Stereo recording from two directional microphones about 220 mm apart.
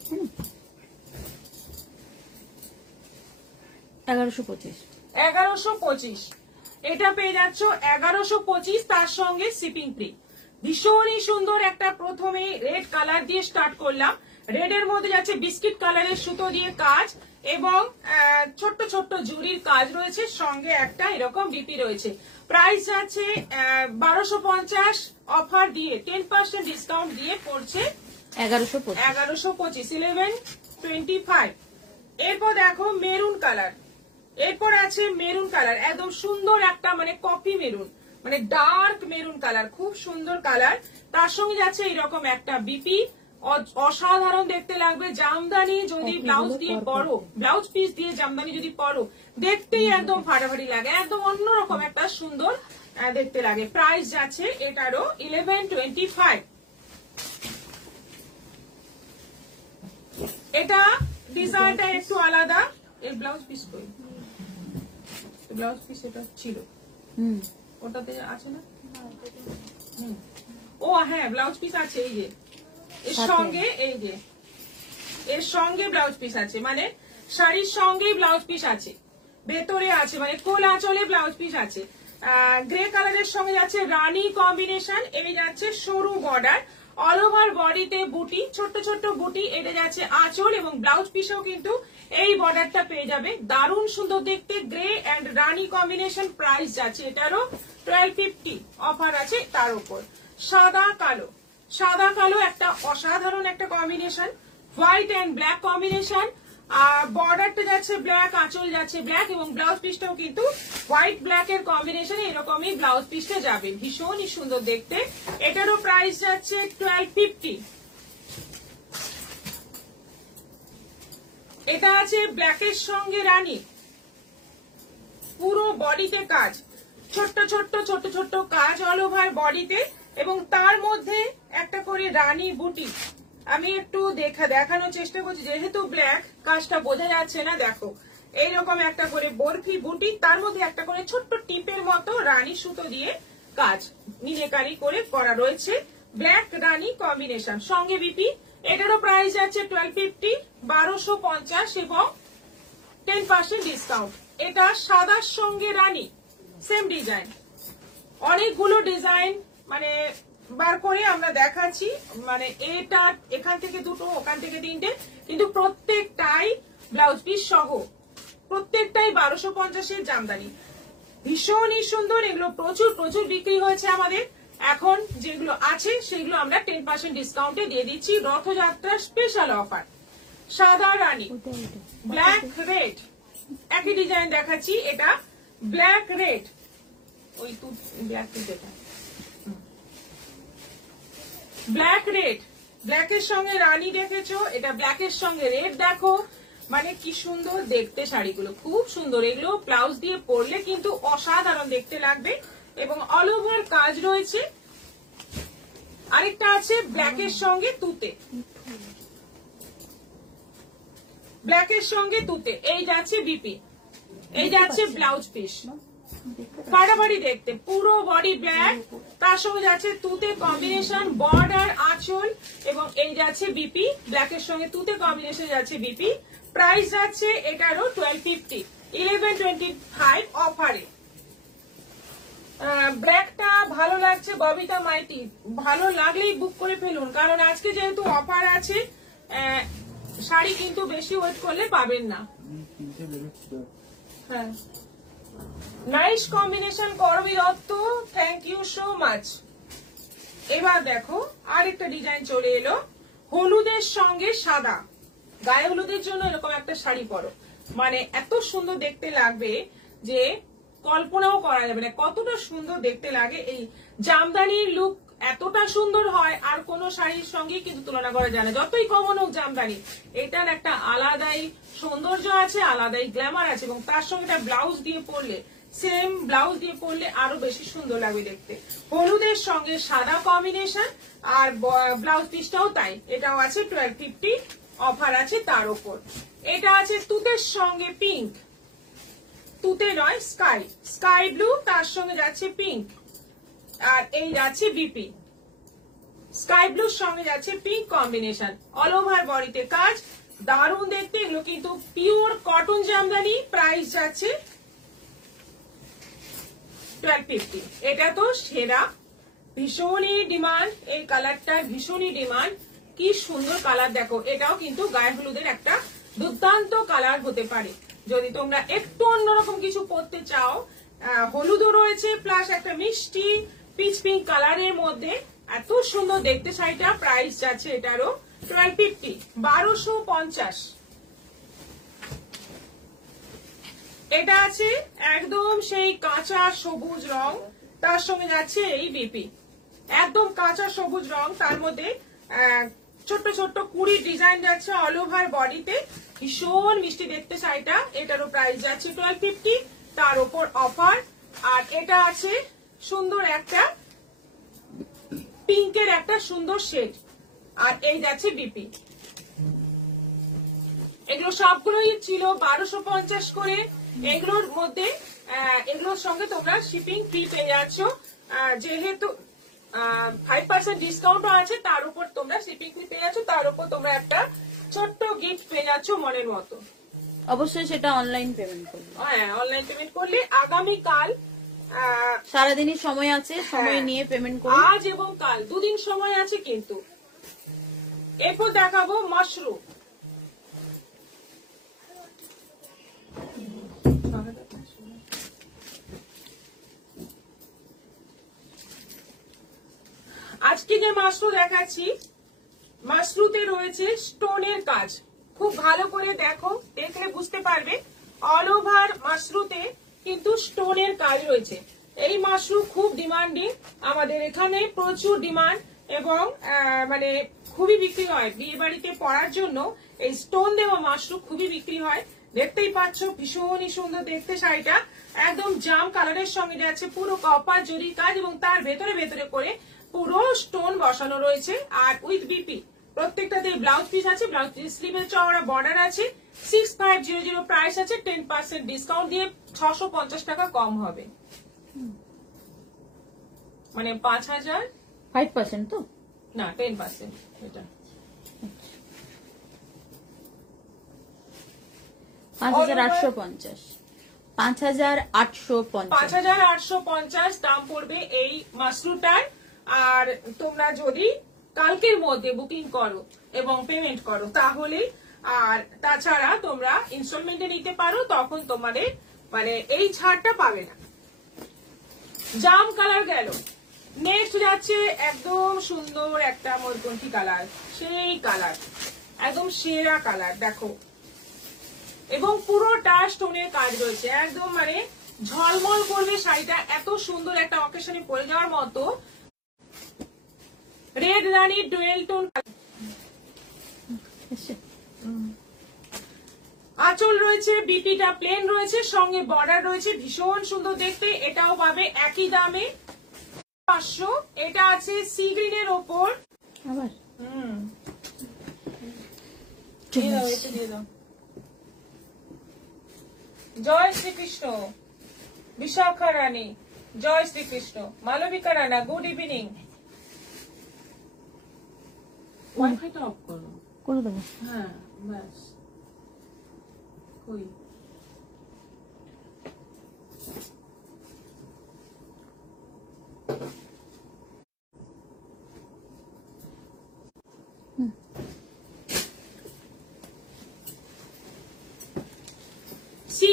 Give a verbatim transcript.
এগারোশো পঁচিশ এগারোশো পঁচিশ এটা পেয়ে যাচ্ছ এগারোশো পঁচিশ, তার সঙ্গে শিপিং ফ্রি। ভীষণই সুন্দর একটা, প্রথমে রেড কালার দিয়ে স্টার্ট করলাম, রেড এর মধ্যে যাচ্ছে বিস্কিট কালারের সুতো দিয়ে কাজ এবং ছোট্ট ছোট্ট জুড়ির কাজ রয়েছে, সঙ্গে একটা এরকম বিপি রয়েছে। প্রাইস আছে বারোশো পঞ্চাশ, অফার দিয়ে টেন পার্সেন্ট ডিসকাউন্ট দিয়ে পড়ছে এগারোশো এগারোশো পঁচিশ ইলেভেন টোয়েন্টি ফাইভ। এরপর দেখো মেরুন কালার, এরপর আছে মেরুন কালার, একদম সুন্দর একটা মানে কফি মেরুন, মানে ডার্ক মেরুন কালার, খুব সুন্দর কালার। তার সঙ্গে যাচ্ছে এইরকম একটা বিপি, অসাধারণ দেখতে লাগবে। জামদানি যদি ব্লাউজ দিয়ে পরো, ব্লাউজ পিস দিয়ে জামদানি যদি পরো, দেখতেই একদম ফাটাফাটি লাগে, একদম অন্যরকম একটা সুন্দর দেখতে লাগে। প্রাইস যাচ্ছে এটারও ইলেভেন টোয়েন্টি ফাইভ। এটা ডিজাইনটা একটু আলাদা, এই ব্লাউজ পিস কই, ব্লাউজ পিস এটা ছিল, হুম ওটাতে আছে না, হুম ও হ্যাঁ ব্লাউজ পিস আছে, এই যে এর সঙ্গে, এই যে এর সঙ্গে ব্লাউজ পিস আছে, মানে শাড়ির সঙ্গে ব্লাউজ পিস আছে, ভেতরে আছে, মানে কোল আঁচলে ব্লাউজ পিস আছে। গ্রে কালারের সঙ্গে যাচ্ছে রানী কম্বিনেশন, এই যাচ্ছে সরু বর্ডার, অল ওভার বডিতে বুটি, ছোট্ট ছোট্ট বুটি, এটা যাচ্ছে আঁচল এবং ব্লাউজ পিসেও কিন্তু এই বর্ডারটা পেয়ে যাবে। দারুণ সুন্দর দেখতে, grey and Rani combination. Price যাচ্ছে এটারও টুয়েলভ ফিফটি, অফার আছে তার উপর। সাদা কালো, সাদা কালো একটা অসাধারণ একটা combination, white and black combination. আর বর্ডারটা যাচ্ছে ব্ল্যাক, আঁচল যাচ্ছে ব্ল্যাক এবং ব্লাউজ পিসটাও কিন্তু হোয়াইট ব্ল্যাক এর কম্বিনেশনে এরকমই ব্লাউজ পিসটা যাবে, ভীষণই সুন্দর দেখতে। এটারও প্রাইস যাচ্ছে টুয়েলভ ফিফটি। এটা আছে ব্ল্যাকের সঙ্গে রানী, পুরো বডিতে কাজ, ছোট্ট ছোট্ট ছোট্ট ছোট্ট কাজ অল ওভার বডিতে এবং তার মধ্যে একটা করে রানী বুটি। আমি একটু দেখা দেখানোর চেষ্টা করছি, যেহেতু ব্ল্যাক কাজটা বোঝা যাচ্ছে না। দেখো এইরকম একটা করে বরফি বুটি, তার মধ্যে একটা করে ছোট্ট টিপের মতো রানী সুতো দিয়ে কাজ মিনেকারি করে করা রয়েছে, ব্ল্যাক রানী কম্বিনেশন, সঙ্গে বিপি। এটারও প্রাইস আছে টুয়েলভ ফিফটি, বারোশো পঞ্চাশ এবং টেন পার্সেন্ট ডিসকাউন্ট। এটা সাদার সঙ্গে রানী, সেম ডিজাইন, অনেকগুলো ডিজাইন মানে বার করে আমরা দেখাচ্ছি, মানে এটা এখান থেকে দুটো, ওখান থেকে তিনটে, কিন্তু প্রত্যেকটাই ব্লাউজ পিস সহ, প্রত্যেকটাই বারোশো পঞ্চাশের জামদানি, ভীষণই সুন্দর। এগুলো প্রচুর প্রচুর বিক্রি হয়েছে আমাদের, এখন যেগুলো আছে সেগুলো আমরা টেন পার্সেন্ট ডিসকাউন্টে দিয়ে দিচ্ছি, রথযাত্রার স্পেশাল অফার। সাদা রানী, ব্ল্যাক রেড, একই ডিজাইন দেখাচ্ছি, এটা ব্ল্যাক রেড, ওই তু ব্ল্যাক দেখা, ব্ল্যাক রেড, ব্ল্যাকের সঙ্গে রানী দেখেছো, এটা ব্ল্যাকের সঙ্গে রেড দেখো, মানে কি সুন্দর দেখতে শাড়িগুলো, খুব সুন্দর। এগুলো ব্লাউজ দিয়ে পরলে কিন্তু অসাধারণ দেখতে লাগবে এবং অল ওভার কাজ রয়েছে। আরেকটা আছে ব্ল্যাকের সঙ্গে তুতে, ব্ল্যাকের সঙ্গে তুতে, এই যাচ্ছে বিপি, এই যাচ্ছে ব্লাউজ পিস, ফাটাফাটি দেখতে, পুরো বডি ব্ল্যাক, তার সঙ্গে যাচ্ছে তুতে কম্বিনেশন, বর্ডার আঁচল এবং এই যাচ্ছে বিপি, ব্ল্যাকের সঙ্গে তুতে কম্বিনেশন যাচ্ছে বিপি। প্রাইস যাচ্ছে এটারও twelve fifty, eleven twenty five অফারে। ব্ল্যাকটা ভালো লাগছে ববিতা মাইতি, ভালো লাগলেই বুক করে ফেলুন, কারণ আজকে যেহেতু অফার আছে, শাড়ি কিন্তু বেশি ওয়েট করলে পাবেন না। হ্যাঁ, নাইস কম্বিনেশন করবি Dutta, thank you so much. এবার দেখো আরেকটা ডিজাইন চলে এলো, হলুদের সঙ্গে সাদা, গায়ে হলুদের জন্য এরকম একটা শাড়ি পরো, মানে এত সুন্দর দেখতে লাগবে যে কল্পনাও করা যাবে না কতটা সুন্দর দেখতে লাগে। এই জামদানির লুক এতটা সুন্দর হয় আর কোন শাড়ির সঙ্গে কিন্তু তুলনা করা যায় না, যতই কমন হোক জামদানি, এটার একটা আলাদাই সৌন্দর্য আছে, আলাদাই গ্ল্যামার আছে এবং তার সঙ্গে একটা ব্লাউজ দিয়ে পরলে, সেম ব্লাউজ দিয়ে পরলে আরো বেশি সুন্দর লাগবে দেখতে। হলুদের সঙ্গে সাদা কম্বিনেশন আর ব্লাউজ পিসটাও তাই, এটাও আছে টুয়েলভ ফিফটি, অফার আছে তার উপর। এটা আছে তুতের সঙ্গে পিঙ্ক, তুতে নয় স্কাই, স্কাই ব্লু, তার সঙ্গে যাচ্ছে পিঙ্ক, আর এই যাচ্ছে বিপি। স্কাই ব্লুর সঙ্গে যাচ্ছে পিঙ্ক কম্বিনেশন, অল ওভার বডিতে কাজ, দারুণ দেখতে। এগুলো কিন্তু পিওর কটন জামদানি। প্রাইস যাচ্ছে টুয়েলভ ফিফটি। এটা তো সেরা, ভীষণই ডিমান্ড, এই কালারটার ভীষণই ডিমান্ড। কি সুন্দর কালার দেখো, এটাও কিন্তু গায়ে হলুদের একটা দুর্দান্ত কালার হতে পারে। যদি তোমরা একটু অন্যরকম কিছু পরতে চাও, হলুদও রয়েছে প্লাস একটা মিষ্টি পিচ পিঙ্ক কালারের মধ্যে, এত সুন্দর দেখতে শাড়িটা। প্রাইস যাচ্ছে এটারও টুয়েলভ ফিফটি, বারোশো পঞ্চাশ। এটা আছে একদম সেই কাঁচা সবুজ রং, তার সঙ্গে যাচ্ছে এই বিপি, একদম কাঁচা সবুজ রং, তার মধ্যে ছোট্ট ছোট্ট কুড়ি ডিজাইন যাচ্ছে অল ওভার বডিতে, ভীষণ মিষ্টি দেখতে শাড়িটা। এটারও প্রাইস যাচ্ছে টুয়েলভ ফিফটি, তার উপর অফার। আর এটা আছে সুন্দর একটা পিঙ্কের একটা সুন্দর শেড, আর এই যাচ্ছে বিপি। এগুলো সবগুলোই ছিল বারোশো পঞ্চাশ করে। এগুলোর মধ্যে এগুলোর সঙ্গে তোমরা শিপিং ফ্রি পেয়ে যাচ্ছ, যেহেতু ফাইভ পার্সেন্ট ডিসকাউন্ট আছে, তার উপর তোমরা শিপিং ফ্রি পেয়ে যাচ্ছ, তার উপর তোমরা একটা ছোট্ট গিফট পেয়ে যাচ্ছ মনের মতো। অবশ্যই সেটা অনলাইন পেমেন্ট করলে, হ্যাঁ অনলাইন পেমেন্ট করলে। আগামীকাল সারাদিনই সময় আছে, সময় নিয়ে পেমেন্ট করো। আজ এবং কাল দুদিন সময় আছে কিন্তু। এরপর দেখাবো মাশরুম। আজকে যে মাশরু দেখাচ্ছি, মাশরুতে রয়েছে স্টোনের কাজ, খুব ভালো করে দেখো, দেখলে বুঝতে পারবে। অল ওভার মাশরুতে কিন্তু স্টোনের কাজ রয়েছে। এই মাশরু খুব ডিমান্ডিং, আমাদের এখানে প্রচুর ডিমান্ড এবং মানে খুবই বিক্রি হয়। বিয়ে বাড়িতে পরার জন্য এই স্টোন দেওয়া মাশরু খুবই বিক্রি হয়। দেখতেই পাচ্ছ ভীষণই সুন্দর দেখতে শাড়িটা, একদম জাম কালারের সঙ্গে যাচ্ছে পুরো কপার জরির কাজ, এবং তার ভেতরে ভেতরে করে পুরো স্টোন বসানো রয়েছে। আর উইথ বিপি প্রত্যেকটাতে ব্লাউজ পিস আছে, ব্লাউজ পিস স্লিভের চওড়া বর্ডার আছে। Six five zero zero price আছে, টেন পার্সেন্ট ডিসকাউন্ট দিয়ে ছশো পঞ্চাশ টাকা কম হবে, মানে পাঁচ হাজার ফাইভ পার্সেন্ট তো না, টেন পার্সেন্ট। এটা পাঁচ হাজার আটশো পঞ্চাশ, পাঁচ হাজার আটশো পঞ্চাশ, পাঁচ হাজার আটশো পঞ্চাশ দাম পড়বে এই মাশরুটার। আর তোমরা যদি কালকের মধ্যে বুকিং করো এবং পেমেন্ট করো তাহলে, আর তাছাড়া তোমরা ইনস্টলমেন্টে নিতে পারো, তখন তোমাদের মানে এই ছাড়টা পাবে না। জাম কালার গেল, নেক্সট যাচ্ছে একদম সুন্দর একটা ময়ূরকণ্ঠী কালার, সেই কালার একদম সেরা কালার দেখো, এবং পুরোটা স্টোনের কাজ রয়েছে, একদম মানে ঝলমল করবে শাড়িটা, এত সুন্দর একটা অকেশনে পরে যাওয়ার মতো। রেড রানী ডুয়েল টোন, আঁচল রয়েছে, বিপিটা প্লেন রয়েছে, সঙ্গে বর্ডার রয়েছে, ভীষণ সুন্দর দেখতে। এটাও পাবে একই দামে পাঁচশো। এটা আছে সি গ্রিনের ওপর, আবার হুম দিয়ে দাও, এটা দিয়ে দাও। জয় শ্রীকৃষ্ণ, বিশাখা রানী, জয় Shrikrishna. Malavika Rana, good evening. ওয়াইফাইটা of করো, করে দেবো, হ্যাঁ ব্যাস। কই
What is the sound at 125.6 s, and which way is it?
A woman's voice, 20° left (ahead or behind).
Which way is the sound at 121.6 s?
20° left (ahead or behind).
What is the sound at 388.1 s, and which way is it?
Speech, 20° left (ahead or behind).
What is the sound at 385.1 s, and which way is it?
Speech, 20° left (ahead or behind).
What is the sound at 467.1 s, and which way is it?
A woman's voice, 20° left (ahead or behind).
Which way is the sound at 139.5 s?
15° left (ahead or behind).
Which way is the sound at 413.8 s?
20° left (ahead or behind).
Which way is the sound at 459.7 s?
20° left (ahead or behind).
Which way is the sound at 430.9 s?
20° left (ahead or behind).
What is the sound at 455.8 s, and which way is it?
A woman's voice, 20° left (ahead or behind).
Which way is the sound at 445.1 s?
10° right (ahead or behind).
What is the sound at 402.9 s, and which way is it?
A woman's voice, 20° left (ahead or behind).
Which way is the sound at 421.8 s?
20° left (ahead or behind).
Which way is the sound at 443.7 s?
20° left (ahead or behind).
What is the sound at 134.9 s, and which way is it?
A woman's voice, 20° left (ahead or behind).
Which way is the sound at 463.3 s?
20° left (ahead or behind).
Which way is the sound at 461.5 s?
20° left (ahead or behind).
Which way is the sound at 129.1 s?
20° left (ahead or behind).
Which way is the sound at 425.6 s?
20° left (ahead or behind).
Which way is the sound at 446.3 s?
20° left (ahead or behind).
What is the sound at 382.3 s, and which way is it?
A woman's voice, 5° right (ahead or behind).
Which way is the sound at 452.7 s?
Centre (ahead or behind).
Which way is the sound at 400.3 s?
20° left (ahead or behind).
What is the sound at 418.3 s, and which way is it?
A woman's voice, 20° left (ahead or behind).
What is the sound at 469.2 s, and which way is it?
A woman's voice, 15° left (ahead or behind).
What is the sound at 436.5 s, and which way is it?
Speech, 20° left (ahead or behind).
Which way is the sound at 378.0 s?
Centre (ahead or behind).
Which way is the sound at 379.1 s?
20° left (ahead or behind).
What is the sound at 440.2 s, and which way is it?
Speech, 20° left (ahead or behind).